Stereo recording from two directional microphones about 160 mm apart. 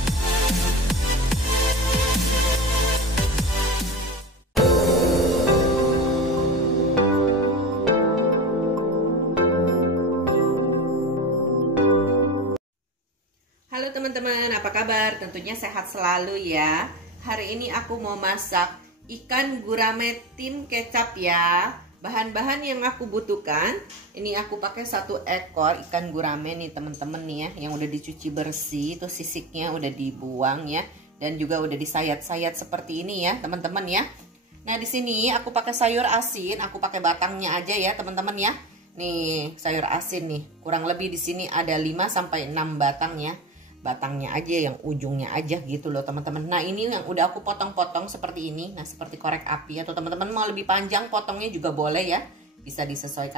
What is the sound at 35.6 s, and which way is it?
Speech, 45° right (ahead or behind).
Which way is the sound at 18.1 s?
65° right (ahead or behind).